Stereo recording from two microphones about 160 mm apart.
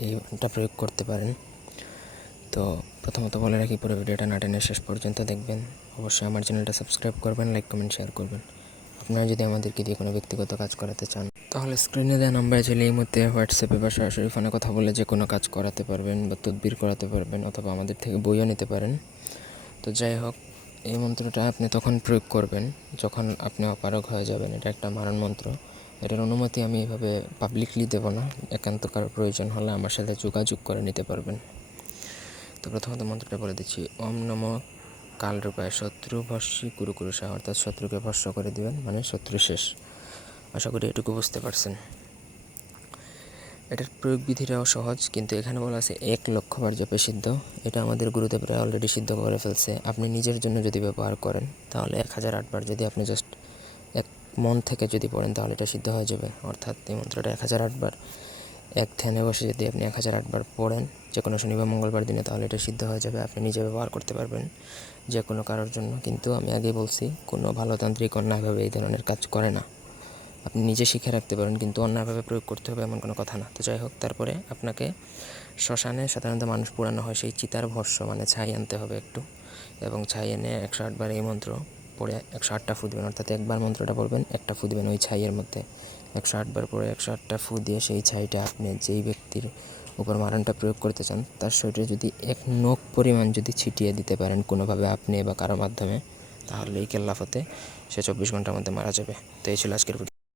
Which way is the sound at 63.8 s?
5° right (ahead or behind).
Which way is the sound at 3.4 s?
90° left.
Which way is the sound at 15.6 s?
70° left (ahead or behind).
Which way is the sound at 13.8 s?
80° left.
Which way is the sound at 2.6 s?
35° left (ahead or behind).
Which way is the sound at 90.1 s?
35° left (ahead or behind).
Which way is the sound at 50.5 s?
30° left (ahead or behind).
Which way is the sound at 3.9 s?
45° left (ahead or behind).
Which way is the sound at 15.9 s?
45° left (ahead or behind).